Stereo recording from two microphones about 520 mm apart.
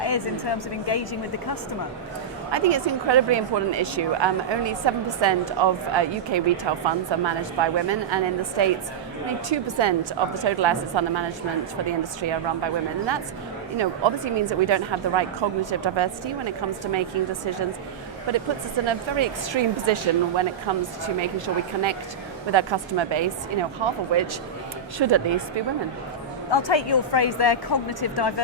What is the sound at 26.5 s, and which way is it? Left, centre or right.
Speech, left.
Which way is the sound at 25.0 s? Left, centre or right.
Right.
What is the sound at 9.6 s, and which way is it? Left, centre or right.
A woman's voice, right.